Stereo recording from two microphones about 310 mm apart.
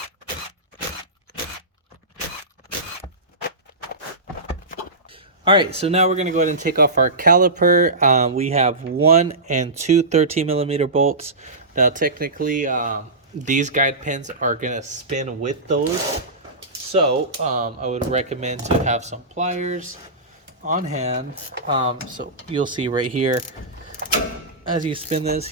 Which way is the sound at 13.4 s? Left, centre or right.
Right.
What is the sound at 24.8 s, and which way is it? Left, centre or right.
Speech, centre.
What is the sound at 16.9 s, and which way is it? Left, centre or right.
Speech, centre.